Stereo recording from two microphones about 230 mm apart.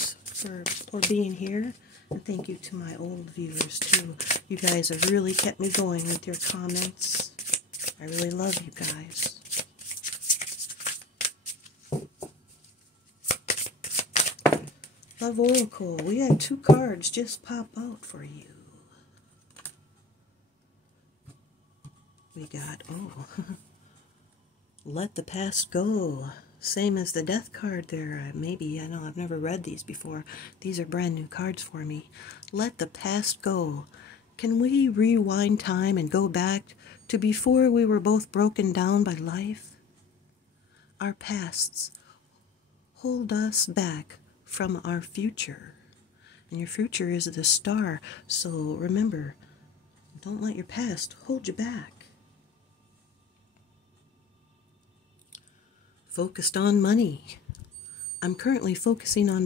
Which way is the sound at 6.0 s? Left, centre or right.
Left.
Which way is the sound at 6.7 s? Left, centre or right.
Left.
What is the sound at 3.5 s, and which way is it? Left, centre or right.
Speech, left.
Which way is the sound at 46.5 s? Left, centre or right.
Left.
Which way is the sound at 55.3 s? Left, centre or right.
Left.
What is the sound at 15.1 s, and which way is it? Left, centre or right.
Speech, left.